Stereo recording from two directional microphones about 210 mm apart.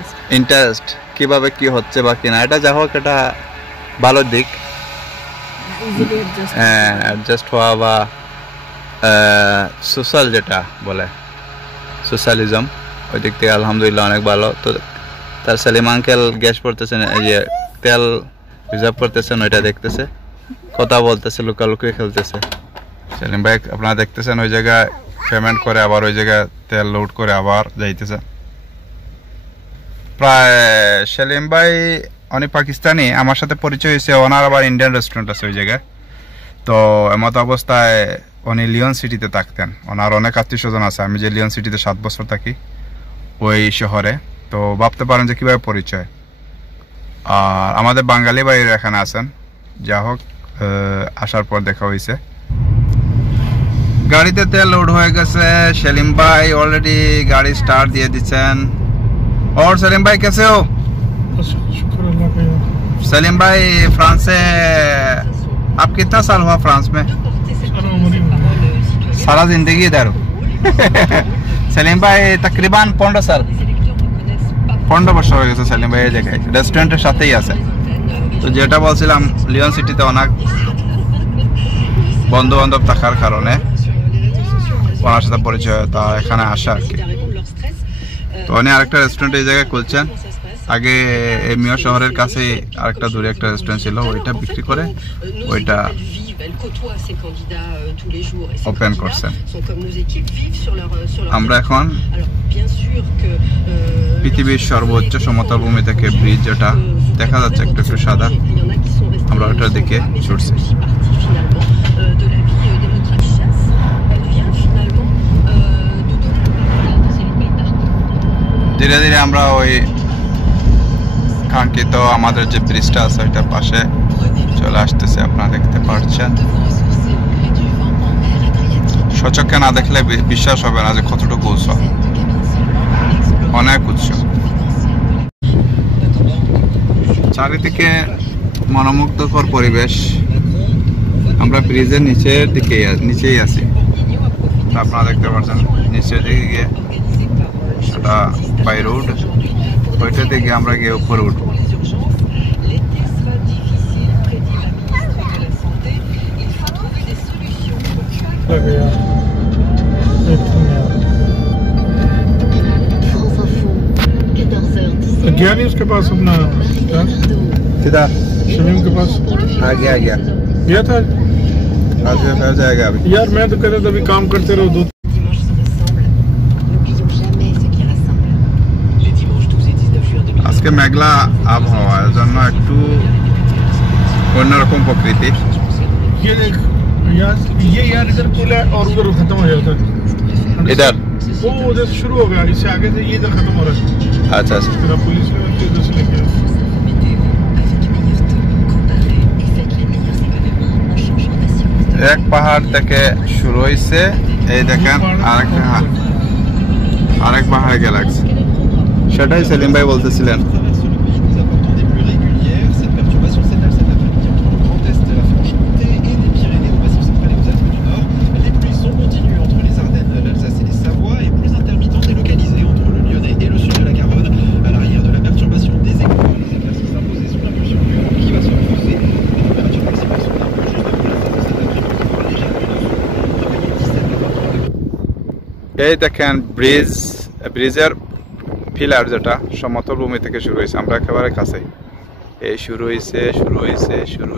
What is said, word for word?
Interest কিভাবে কি হচ্ছে বা কিনা, এটা যা হোক এটা ভালো দিক। হ্যাঁ, অ্যাডজাস্ট হওয়া বা সোশ্যাল যেটা বলে সোশ্যালিজম, ওই দিক থেকে আলহামদুলিল্লাহ অনেক ভালো। তো তার সেলিম আঙ্কেল গ্যাস পড়তেছেন, এই যে তেল রিজার্ভ করতেছেন, ওইটা দেখতেছে, কথা বলতেছে, লুকালুকি খেলতেছে। সেলিম ভাই আপনারা দেখতেছেন ওই জায়গায় পেমেন্ট করে আবার ওই জায়গায় তেল লোড করে আবার যাইতেছে। প্রায় সেলিম ভাই অনেক পাকিস্তানি, আমার সাথে পরিচয় হয়েছে, ওনার আবার ইন্ডিয়ান রেস্টুরেন্ট আছে ওই জায়গায়। তো এমত অবস্থায় উনি লিওন সিটিতে থাকতেন, ওনার অনেক আত্মীয় স্বজন আছে। আমি যে লিওন সিটিতে সাত বছর থাকি ওই শহরে, তো ভাবতে পারেন যে কীভাবে পরিচয়। আর আমাদের বাঙালি ভাইয়ের এখানে আছেন, যা হোক আসার পর দেখা হয়েছে। গাড়িতে তেল লোড হয়ে গেছে, সেলিম ভাই অলরেডি গাড়ি স্টার্ট দিয়ে দিচ্ছেন। और सलीम भाई कैसे हो? शुक्र अल्लाह का। सलीम भाई फ्रांस से आप कितना साल हुआ फ्रांस में? सारा जिंदगी इधर हो? सलीम भाई तकरीबन पंद्रह साल पंद्रह বছর হয়ে গেছে সেলিম ভাই এই জায়গায় রেস্টুরেন্টের সাথেই আছে। তো যেটা বলছিলাম, লিওন সিটিতে অনেক বন্ধু বান্ধব থাকার কারণে ওনার সাথে পরিচয়, তা এখানে আসা আর কি। তো উনি আরেকটা রেস্টুরেন্ট এই জায়গায় খুলছেন। আগে এই মিয়া শহরের কাছে আরেকটা দূরে একটা রেস্টুরেন্ট ছিল, ওইটা বিক্রি করে ওইটা ওপেন করছেন। আমরা এখন পৃথিবীর সর্বোচ্চ সমতল ভূমি থেকে ব্রিজ যেটা দেখা যাচ্ছে একটু একটু সাদা, আমরা ওটার দিকে ছুটছি। ধীরে ধীরে আমরা ওই কাঙ্ক্ষিত আমাদের যে ব্রিজটা আছে ওইটার পাশে চলে আসতেছে, আপনারা দেখতে পাচ্ছেন। সচক্ষে না দেখলে বিশ্বাস হবে না যে কতটুকু উঁচু, অনেক উঁচু। চারিদিকে মনোমুগ্ধকর পরিবেশ। আমরা ব্রিজের নিচের দিকে নিচেই আছি, আপনারা দেখতে পাচ্ছেন নিচের দিকে গিয়ে এটা বাই রোড, ওইটা থেকে আমরা গিয়ে উপরে উঠবো। गया नहीं उसके पास अपना किधर शमीम के पास आ गया गया गया था आज फिर जाएगा अभी। यार मैं तो कहता था अभी काम करते रहो दो আজকে মেঘলা আবহাওয়ার জন্য একটু অন্যরকম প্রকৃতি। ये देख यार, ये यार इधर पुल है और उधर खत्म हो जाता है, इधर वो उधर से शुरू हो गया, इससे आगे से ये इधर खत्म हो रहा है। अच्छा अच्छा, तेरा पुलिस ने इधर से लेके एक পাহাড় থেকে শুরু হইছে, এই দেখেন আরেকটা আরেক পাহাড়ে গেলাছে, সেটাই সেলিম ভাই বলতেছিলেন। এই দেখেন ব্রিজ, ব্রিজের পিলার যেটা সমতল ভূমি থেকে শুরু হয়েছে, আমরা একেবারে কাছে। এই শুরু হয়েছে শুরু হয়েছে শুরু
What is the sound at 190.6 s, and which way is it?
Speech, centre (ahead or behind).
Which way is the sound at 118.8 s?
5° right (ahead or behind).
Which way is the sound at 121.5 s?
Centre (ahead or behind).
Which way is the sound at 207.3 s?
Centre (ahead or behind).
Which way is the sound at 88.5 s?
5° left (ahead or behind).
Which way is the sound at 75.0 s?
5° left (ahead or behind).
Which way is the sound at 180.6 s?
5° left (ahead or behind).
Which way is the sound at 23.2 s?
5° right (ahead or behind).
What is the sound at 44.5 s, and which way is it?
A man's voice, 5° left (ahead or behind).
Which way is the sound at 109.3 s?
Centre (ahead or behind).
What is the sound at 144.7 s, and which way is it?
Speech, centre (ahead or behind).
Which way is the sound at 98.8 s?
10° left (ahead or behind).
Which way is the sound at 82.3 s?
Centre (ahead or behind).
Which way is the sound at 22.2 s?
5° left (ahead or behind).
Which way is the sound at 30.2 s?
5° left (ahead or behind).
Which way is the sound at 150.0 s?
10° right (ahead or behind).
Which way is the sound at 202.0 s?
Centre (ahead or behind).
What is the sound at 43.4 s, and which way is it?
Speech, centre (ahead or behind).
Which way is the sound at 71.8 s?
5° left (ahead or behind).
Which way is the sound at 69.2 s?
5° left (ahead or behind).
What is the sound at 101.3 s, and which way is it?
Speech, 10° left (ahead or behind).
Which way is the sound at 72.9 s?
20° left (ahead or behind).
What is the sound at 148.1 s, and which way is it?
Speech, centre (ahead or behind).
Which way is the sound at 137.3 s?
Centre (ahead or behind).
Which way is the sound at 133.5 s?
5° left (ahead or behind).